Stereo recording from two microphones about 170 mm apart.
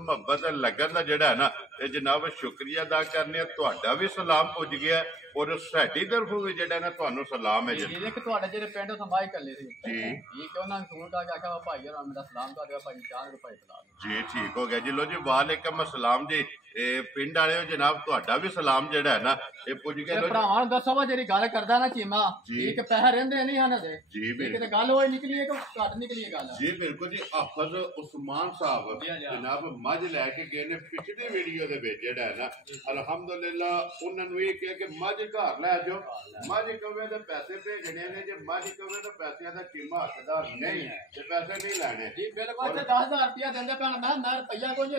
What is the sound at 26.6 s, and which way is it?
Speech, 40° right (ahead or behind).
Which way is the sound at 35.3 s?
25° right (ahead or behind).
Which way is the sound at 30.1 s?
40° right (ahead or behind).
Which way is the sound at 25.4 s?
Centre (ahead or behind).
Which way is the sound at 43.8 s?
45° right (ahead or behind).